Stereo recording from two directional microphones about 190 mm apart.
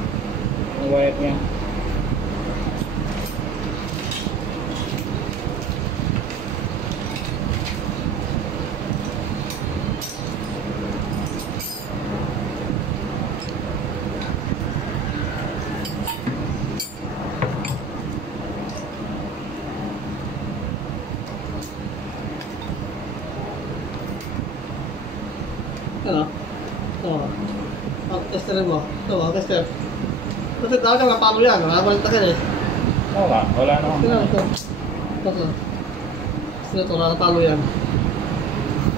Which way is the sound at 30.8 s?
25° left (ahead or behind).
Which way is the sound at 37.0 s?
25° left (ahead or behind).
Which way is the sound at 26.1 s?
25° left (ahead or behind).